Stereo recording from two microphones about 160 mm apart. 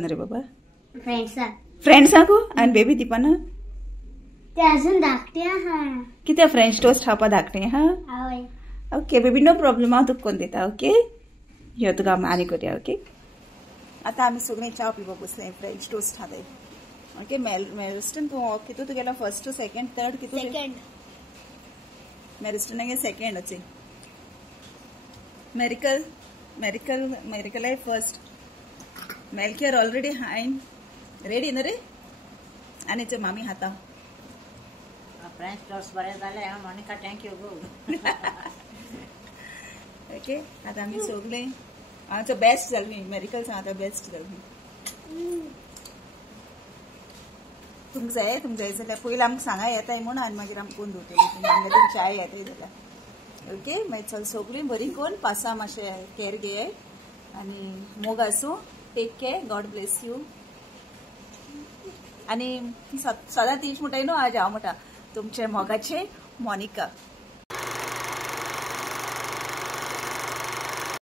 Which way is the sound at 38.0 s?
65° left (ahead or behind).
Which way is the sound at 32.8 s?
50° left (ahead or behind).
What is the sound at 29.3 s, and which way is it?
A woman's voice, 65° left (ahead or behind).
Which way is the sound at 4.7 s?
Centre (ahead or behind).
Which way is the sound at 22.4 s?
40° left (ahead or behind).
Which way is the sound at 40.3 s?
55° left (ahead or behind).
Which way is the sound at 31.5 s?
55° left (ahead or behind).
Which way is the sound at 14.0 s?
15° left (ahead or behind).